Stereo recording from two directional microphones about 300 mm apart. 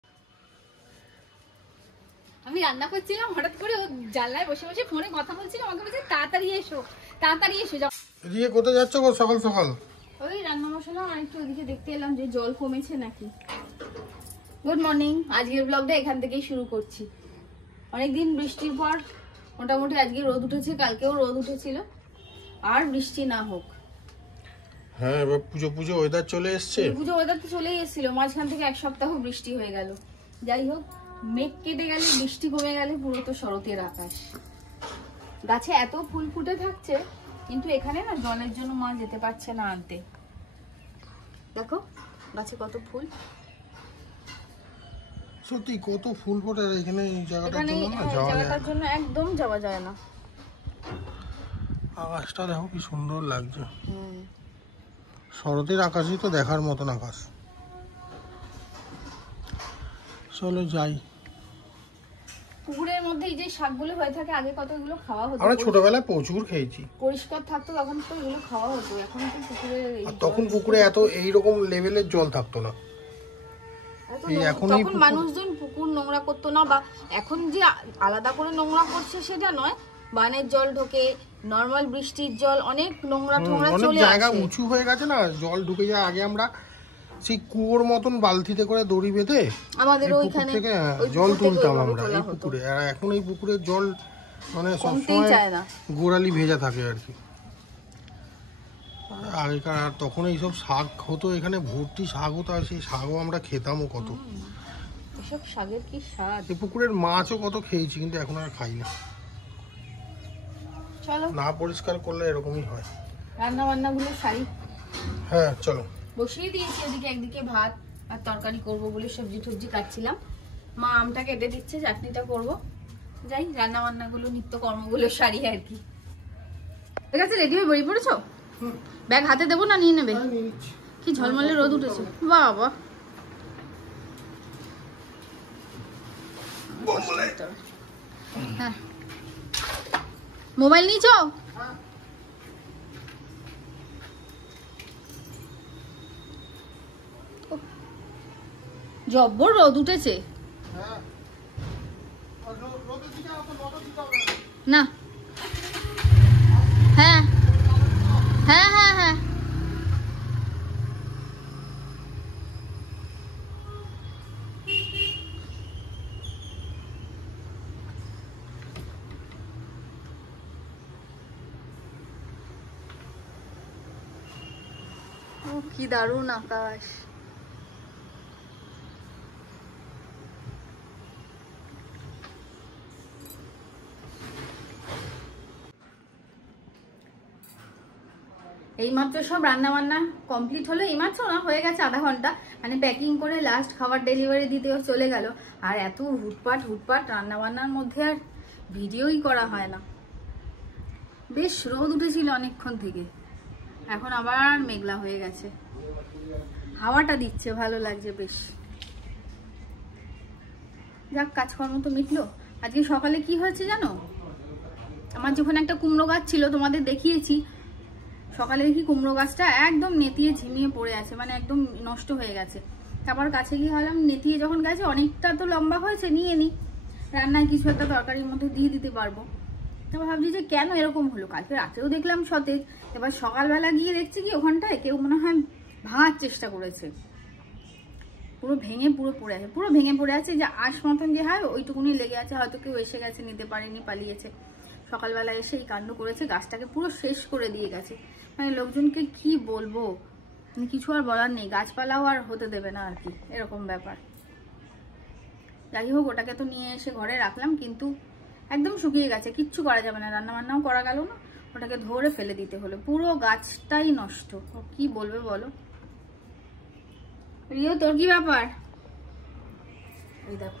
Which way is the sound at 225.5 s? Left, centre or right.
Centre.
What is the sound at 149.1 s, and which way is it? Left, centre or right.
A woman's voice, right.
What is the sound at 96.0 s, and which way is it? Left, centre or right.
Speech, centre.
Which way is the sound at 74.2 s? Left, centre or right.
Centre.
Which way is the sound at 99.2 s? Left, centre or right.
Centre.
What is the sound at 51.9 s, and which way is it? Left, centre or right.
Speech, centre.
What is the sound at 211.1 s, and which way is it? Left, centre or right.
A woman's voice, centre.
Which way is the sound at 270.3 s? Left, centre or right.
Centre.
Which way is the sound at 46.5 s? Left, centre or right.
Centre.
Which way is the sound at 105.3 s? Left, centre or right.
Right.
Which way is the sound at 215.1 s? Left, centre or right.
Centre.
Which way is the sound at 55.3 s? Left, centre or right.
Centre.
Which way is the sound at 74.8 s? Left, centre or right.
Right.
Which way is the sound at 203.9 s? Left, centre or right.
Centre.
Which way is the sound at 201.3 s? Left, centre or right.
Centre.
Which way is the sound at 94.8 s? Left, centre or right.
Right.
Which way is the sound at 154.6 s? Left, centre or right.
Centre.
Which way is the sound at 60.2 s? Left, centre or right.
Centre.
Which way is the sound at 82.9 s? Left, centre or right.
Centre.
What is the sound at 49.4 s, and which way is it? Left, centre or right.
A man's voice, centre.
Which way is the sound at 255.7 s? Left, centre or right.
Centre.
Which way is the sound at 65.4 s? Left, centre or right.
Centre.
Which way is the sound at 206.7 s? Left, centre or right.
Centre.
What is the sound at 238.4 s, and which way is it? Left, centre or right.
A woman's voice, centre.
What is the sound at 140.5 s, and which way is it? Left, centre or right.
A woman's voice, centre.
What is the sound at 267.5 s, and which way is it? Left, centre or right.
A woman's voice, centre.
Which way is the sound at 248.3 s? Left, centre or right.
Centre.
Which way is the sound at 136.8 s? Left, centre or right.
Centre.